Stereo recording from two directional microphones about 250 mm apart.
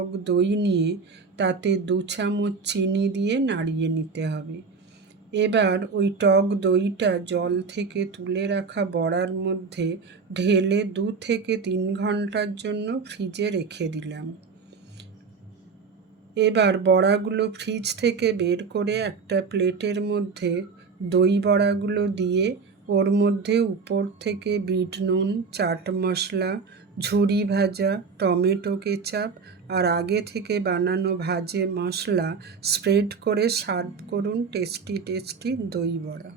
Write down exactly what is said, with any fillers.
টক দই নিয়ে তাতে দু চামচ চিনি দিয়ে নাড়িয়ে নিতে হবে। এবার ওই টক দইটা জল থেকে তুলে রাখা বড়ার মধ্যে ঢেলে দু থেকে তিন ঘন্টার জন্য ফ্রিজে রেখে দিলাম। এবার বড়াগুলো ফ্রিজ থেকে বের করে একটা প্লেটের মধ্যে দই বড়াগুলো দিয়ে ওর মধ্যে উপর থেকে বিট নুন, চাট মশলা, ঝুরি ভাজা, টমেটো কেচাপ আর আগে থেকে বানানো ভাজে মশলা স্প্রেড করে সার্ভ করুন টেস্টি টেস্টি দই বড়া।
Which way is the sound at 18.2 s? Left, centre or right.
Right.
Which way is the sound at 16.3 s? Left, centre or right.
Right.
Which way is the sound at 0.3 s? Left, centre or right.
Right.